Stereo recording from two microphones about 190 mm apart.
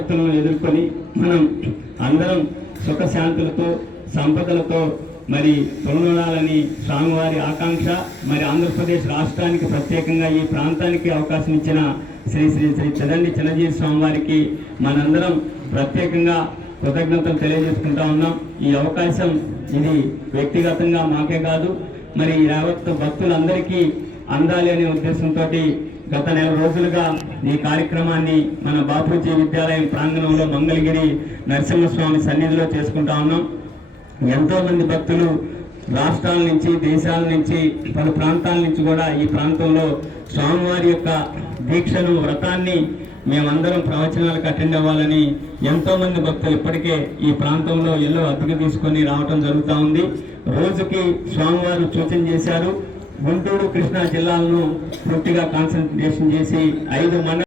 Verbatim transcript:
ఎదుర్కొని మనం అందరం సుఖశాంతులతో సంపదలతో మరి తొలనాలని స్వామివారి ఆకాంక్ష. మరి ఆంధ్రప్రదేశ్ రాష్ట్రానికి ప్రత్యేకంగా ఈ ప్రాంతానికి అవకాశం ఇచ్చిన శ్రీ శ్రీ శ్రీ చదండి చిన్నజీవి స్వామివారికి మనందరం ప్రత్యేకంగా కృతజ్ఞతలు తెలియజేసుకుంటా ఉన్నాం. ఈ అవకాశం ఇది వ్యక్తిగతంగా మాకే కాదు, మరి యావత్ భక్తులందరికీ అందాలి అనే ఉద్దేశంతో గత నెల రోజులుగా ఈ కార్యక్రమాన్ని మన బాపూజీ విద్యాలయం ప్రాంగణంలో మంగళగిరి నరసింహస్వామి సన్నిధిలో చేసుకుంటా ఉన్నాం. ఎంతో మంది భక్తులు రాష్ట్రాల నుంచి, దేశాల నుంచి, పలు ప్రాంతాల నుంచి కూడా ఈ ప్రాంతంలో స్వామివారి యొక్క దీక్షను, వ్రతాన్ని మేమందరం ప్రవచనాలకు అటెండ్ అవ్వాలని ఎంతో మంది భక్తులు ఇప్పటికే ఈ ప్రాంతంలో ఎల్లో అద్దెకు తీసుకొని రావటం జరుగుతూ ఉంది. రోజుకి స్వామివారు సూచన చేశారు. గుంటూరు, కృష్ణా జిల్లాలను పూర్తిగా కాన్సన్ట్రేషన్ చేసి ఐదు మండల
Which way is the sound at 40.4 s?
50° right (ahead or behind).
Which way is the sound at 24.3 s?
45° right (ahead or behind).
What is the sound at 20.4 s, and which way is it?
A man's voice, 50° right (ahead or behind).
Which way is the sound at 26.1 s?
45° right (ahead or behind).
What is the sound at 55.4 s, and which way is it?
Speech, 50° right (ahead or behind).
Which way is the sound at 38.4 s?
55° right (ahead or behind).